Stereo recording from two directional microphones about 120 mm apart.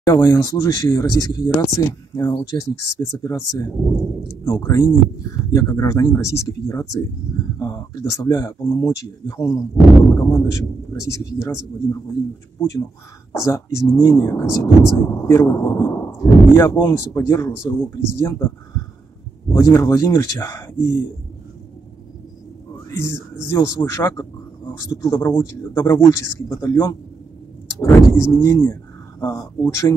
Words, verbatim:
Я военнослужащий Российской Федерации, участник спецоперации на Украине. Я как гражданин Российской Федерации предоставляю полномочия Верховному главнокомандующему Российской Федерации Владимиру Владимировичу Путину за изменение Конституции первой главы. И я полностью поддерживаю своего президента Владимира Владимировича и сделал свой шаг, как вступил в добровольческий батальон ради изменения, улучшения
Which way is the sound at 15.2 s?
25° left (ahead or behind).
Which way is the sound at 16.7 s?
40° left (ahead or behind).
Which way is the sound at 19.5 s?
30° left (ahead or behind).